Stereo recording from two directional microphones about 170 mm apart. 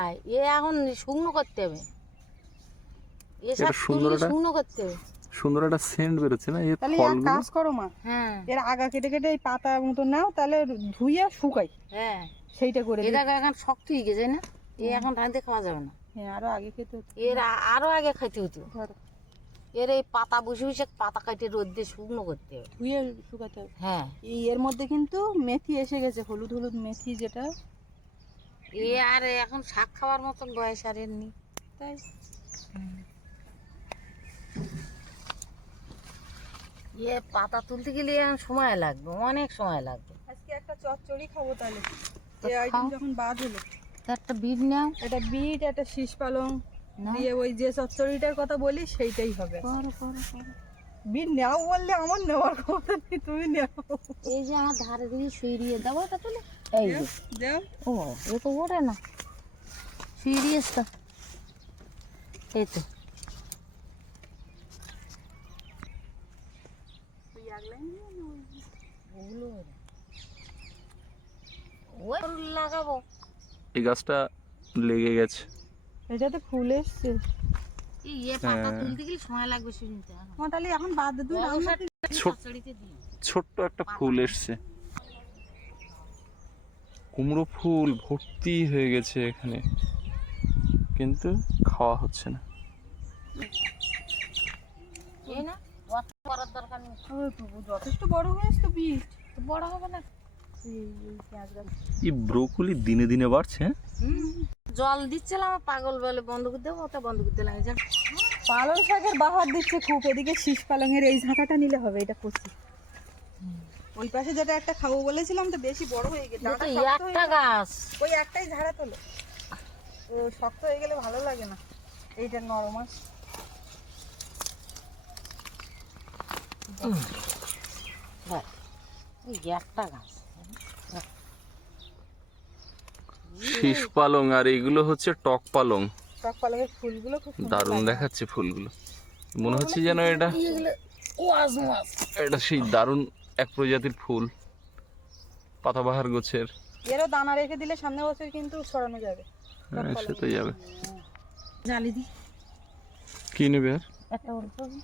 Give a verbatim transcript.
এ এখন শুকনো করতে হবে, এ সব শুকনো করতে হবে। সুন্দর একটা সেন্ট বেরোচ্ছে না এই ফলগুলো। তাহলে কাজ করো মা, হ্যাঁ এর আগা কেটে কেটে এই পাতা মতো নাও, তাহলে ধুইয়া শুকাই, হ্যাঁ সেইটা করে। এটা এখন শক্ত হয়ে গেছে না, এ এখন রাঁধে খাওয়া যাবে না। হ্যাঁ আরো আগে খেতে হতো, এর আরো আগে খাইতে হতো। এর এই পাতা বসে বসে পাতা কাটে রোদ দিয়ে শুকনো করতে হবে, ধুয়ে শুকাতে হবে। হ্যাঁ এই এর মধ্যে কিন্তু মেথি এসে গেছে, হলুদ হলুদ মেথি, যেটা এ আর এখন শাক খাওয়ার মতন বয়স আর এর নেই, তাই এ পাতা তুলতে গেলে সময় লাগবে, অনেক সময় লাগবে। আজকে একটা চচ্চড়ি খাবো, তাহলে এই আইটেম যখন বাদ হলো। একটা বিট নাও, একটা বিট, একটা শীষ পালং দিয়ে ওই যে চচ্চড়িটার কথা বলি সেইটাই হবে। বিট নাও বললে আমার নেওয়ার কথা নেই, তুমি নাও। এই যে আমার ধারে দিয়ে শুইয়ে দেবো, তাহলে এই যে দাও। ও এ তো ওঠে না, শুইয়ে তো এই তো লাগাবো। এই গাছটা লেগে গেছে, এটাতে ফুল এসছে। এই পাতা তুলতে গেলে সময় লাগবে শুনতে। আমার তাহলে এখন বাদ দে, ছোট্ট একটা ফুল এসছে, কুমড়ো ফুল ভর্তি হয়ে গেছে এখানে, কিন্তু খাওয়া হচ্ছে না। এই না করার দরকার নেই, যথেষ্ট বড় হয়েছে তো, বিট বড় হবে না। এই ব্রোকলি দিনে দিনে বাড়ছে। জল দিচ্ছিলাম, পাগল বলে বন্ধ করে দেবো, ওটা বন্ধ করে দিলাম। পালং শাকের বাহার দিচ্ছে খুব, এদিকে শীষ পালংয়ের এই ঝাঁকাটা নিলে হবে, এটা করছি। ওই পাশে যেটা একটা খাবো বলেছিলাম তো বেশি বড় হয়ে গেছে, একটা গাছ ওই একটাই ঝাড়া তোলো, শক্ত হয়ে গেলে ভালো লাগে না, এইটা নরম আছে। একটা গাছ শীষ পালং, আর এইগুলো হচ্ছে টক পালং। টক পালংয়ের ফুলগুলো খুব দারুণ দেখাচ্ছে, ফুলগুলো মনে হচ্ছে যেন এটা এটা সেই দারুণ এক প্রজাতির ফুল, পাতাবাহার গোছের। এরও দানা রেখে দিলে সামনে বছর কিন্তু ছড়ানো যাবে। হ্যাঁ সেটাই যাবে। জালি দি কি নেবে আর একটা অল্প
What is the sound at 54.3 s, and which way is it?
Speech, 65° right (ahead or behind).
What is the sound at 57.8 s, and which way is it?
Speech, 10° right (ahead or behind).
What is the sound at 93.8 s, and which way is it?
Bird, 85° left.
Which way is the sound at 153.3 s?
5° left (ahead or behind).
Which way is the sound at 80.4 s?
10° right (ahead or behind).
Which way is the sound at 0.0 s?
25° left (ahead or behind).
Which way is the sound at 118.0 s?
70° left (ahead or behind).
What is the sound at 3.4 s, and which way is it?
Speech, 30° left (ahead or behind).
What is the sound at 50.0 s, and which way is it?
Speech, 65° right (ahead or behind).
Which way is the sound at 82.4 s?
30° left (ahead or behind).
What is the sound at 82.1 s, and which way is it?
Speech, 10° left (ahead or behind).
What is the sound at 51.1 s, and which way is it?
Speech, 10° left (ahead or behind).